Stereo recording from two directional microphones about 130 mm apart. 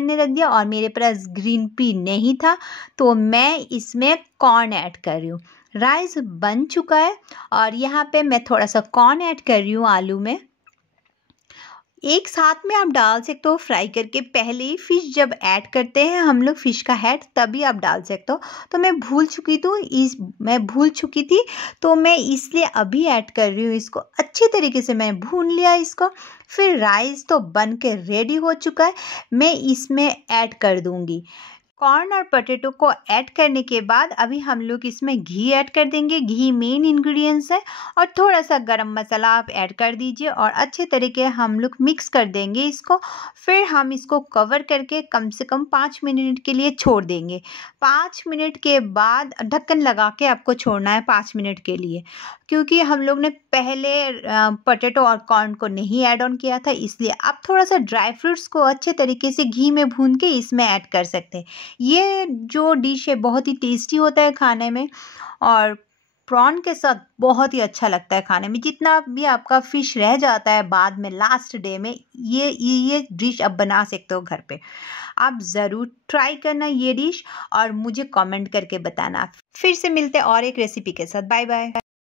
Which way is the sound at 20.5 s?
30° left (ahead or behind).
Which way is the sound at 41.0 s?
35° left (ahead or behind).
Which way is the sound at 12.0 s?
35° left (ahead or behind).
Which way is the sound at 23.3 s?
30° left (ahead or behind).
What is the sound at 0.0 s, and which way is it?
A woman's voice, 35° left (ahead or behind).